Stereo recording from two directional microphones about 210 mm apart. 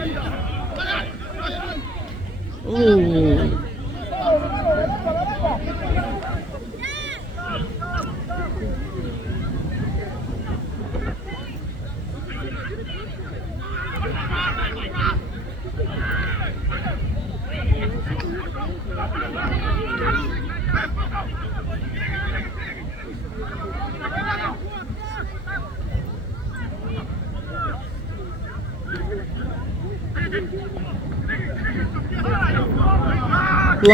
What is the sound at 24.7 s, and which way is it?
Boat, 60° right (ahead or behind).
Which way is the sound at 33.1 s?
5° left (ahead or behind).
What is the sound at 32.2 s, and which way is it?
Vehicle, centre (ahead or behind).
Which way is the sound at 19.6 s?
Centre (ahead or behind).